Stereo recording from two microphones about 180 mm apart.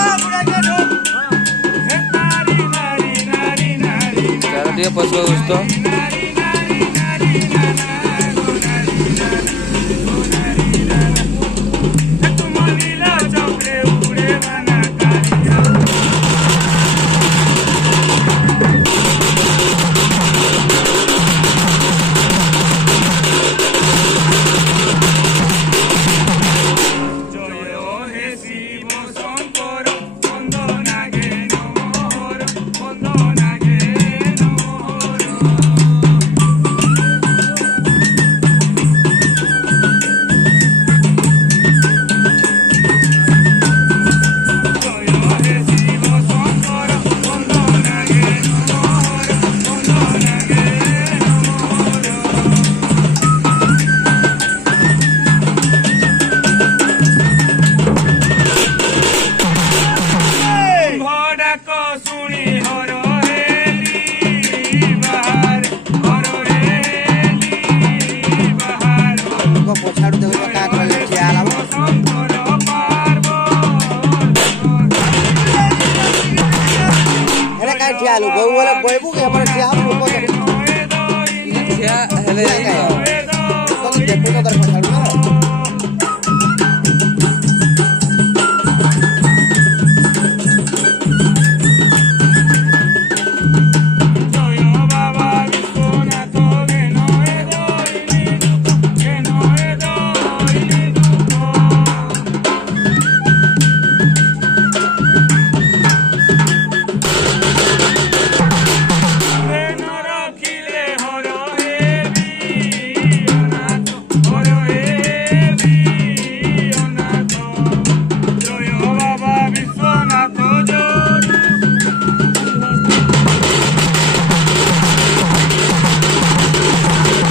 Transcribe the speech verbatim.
dia pas bagus tuh. Lu bau wala boy bu ke par siap lu ko ya hele ko de ko dar ko chalu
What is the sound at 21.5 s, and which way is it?
Music, 35° right (ahead or behind).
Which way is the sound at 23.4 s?
30° right (ahead or behind).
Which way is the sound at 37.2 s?
35° right (ahead or behind).